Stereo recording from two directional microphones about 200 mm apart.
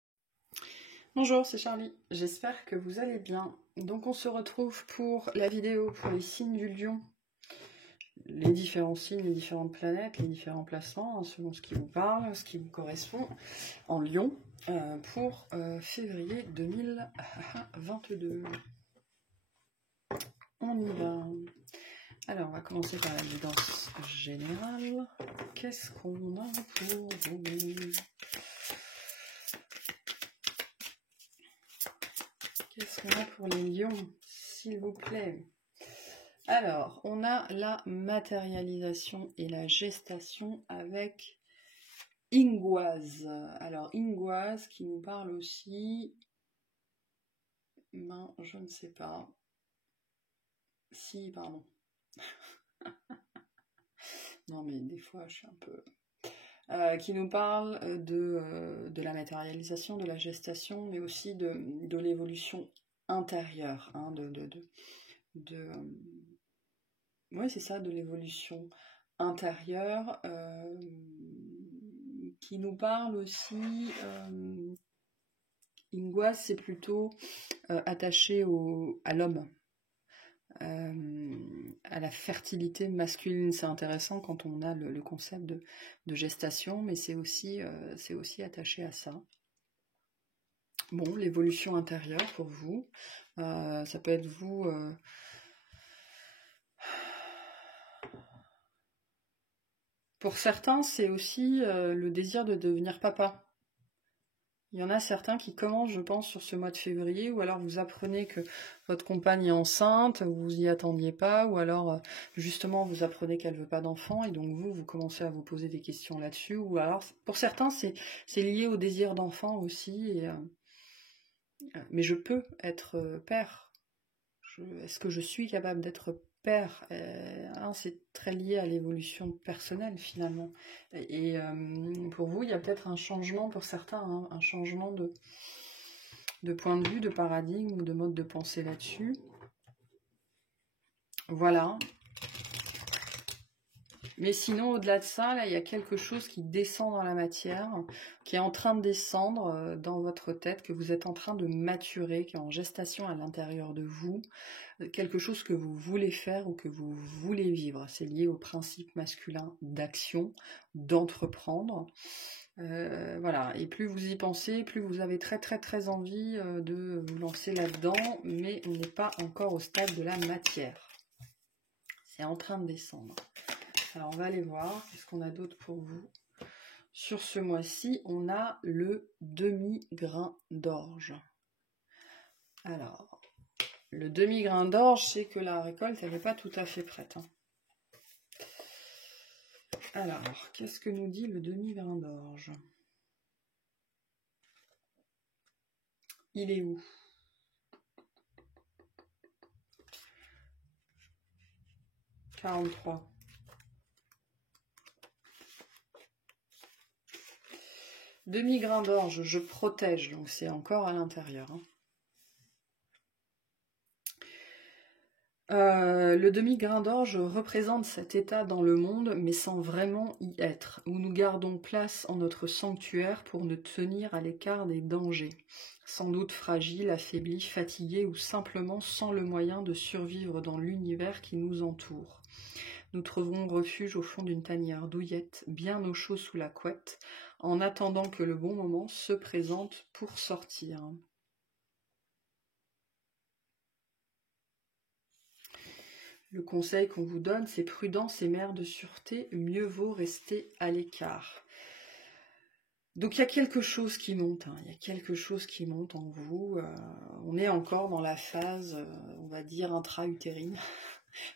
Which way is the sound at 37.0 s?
40° right (ahead or behind).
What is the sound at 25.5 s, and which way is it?
Speech, 50° right (ahead or behind).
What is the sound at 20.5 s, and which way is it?
Speech, 45° right (ahead or behind).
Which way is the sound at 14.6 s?
45° right (ahead or behind).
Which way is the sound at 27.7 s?
40° right (ahead or behind).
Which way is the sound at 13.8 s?
25° right (ahead or behind).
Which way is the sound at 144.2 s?
50° right (ahead or behind).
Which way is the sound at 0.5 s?
35° right (ahead or behind).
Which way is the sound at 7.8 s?
45° right (ahead or behind).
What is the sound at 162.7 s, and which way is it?
Speech, 45° right (ahead or behind).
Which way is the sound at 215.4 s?
45° right (ahead or behind).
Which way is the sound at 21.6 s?
45° right (ahead or behind).